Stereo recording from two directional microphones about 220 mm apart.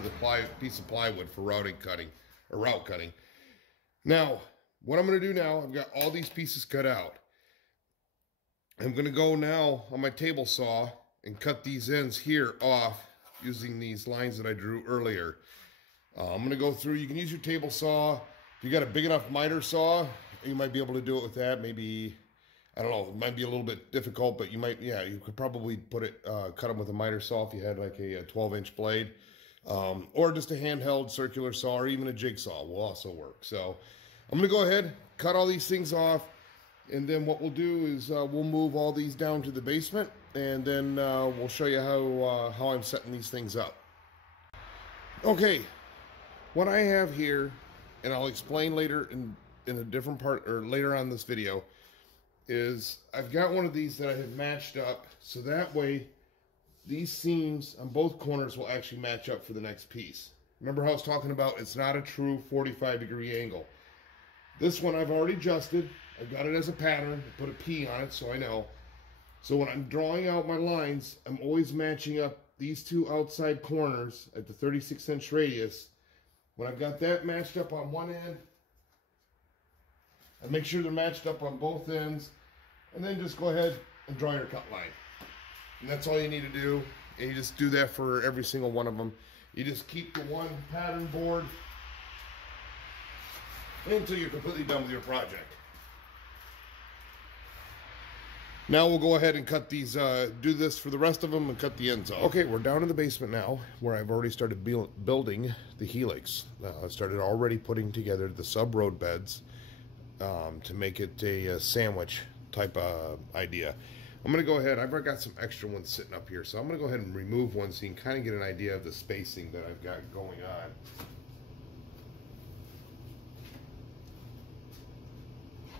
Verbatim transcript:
the ply, piece of plywood for routing cutting or route cutting. Now, what I'm going to do now, I've got all these pieces cut out. I'm going to go now on my table saw and cut these ends here off using these lines that I drew earlier. Uh, I'm going to go through, you can use your table saw. If you got a big enough miter saw, you might be able to do it with that. Maybe, I don't know, it might be a little bit difficult, but you might, yeah, you could probably put it, uh, cut them with a miter saw if you had like a twelve inch blade. Um, or just a handheld circular saw, or even a jigsaw will also work. So I'm going to go ahead, cut all these things off, and then what we'll do is uh, we'll move all these down to the basement, and then uh, we'll show you how, uh, how I'm setting these things up. Okay, what I have here, and I'll explain later in, in a different part, or later on this video, is I've got one of these that I have matched up, so that way these seams on both corners will actually match up for the next piece. Remember how I was talking about it's not a true forty-five degree angle. This one I've already adjusted. I've got it as a pattern. I put a P on it so I know. So when I'm drawing out my lines, I'm always matching up these two outside corners at the thirty-six inch radius. When I've got that matched up on one end, I make sure they're matched up on both ends, and then just go ahead and draw your cut line. And that's all you need to do, and you just do that for every single one of them. You just keep the one pattern board until you're completely done with your project. Now we'll go ahead and cut these, uh, do this for the rest of them and cut the ends off. Okay, we're down in the basement now, where I've already started building the helix. Uh, I started already putting together the sub-road beds um, to make it a, a sandwich type of idea. I'm going to go ahead, I've got some extra ones sitting up here, so I'm going to go ahead and remove one so you can kind of get an idea of the spacing that I've got going on.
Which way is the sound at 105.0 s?
25° left (ahead or behind).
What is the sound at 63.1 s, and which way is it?
Speech, 30° left (ahead or behind).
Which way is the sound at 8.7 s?
60° left (ahead or behind).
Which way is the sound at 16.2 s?
40° left (ahead or behind).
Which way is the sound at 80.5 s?
30° left (ahead or behind).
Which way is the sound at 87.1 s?
60° left (ahead or behind).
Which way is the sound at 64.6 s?
35° left (ahead or behind).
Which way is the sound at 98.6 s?
30° left (ahead or behind).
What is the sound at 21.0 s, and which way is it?
A man's voice, 25° left (ahead or behind).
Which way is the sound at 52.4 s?
55° left (ahead or behind).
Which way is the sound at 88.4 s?
25° left (ahead or behind).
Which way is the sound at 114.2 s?
55° left (ahead or behind).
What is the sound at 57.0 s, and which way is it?
Speech, 25° left (ahead or behind).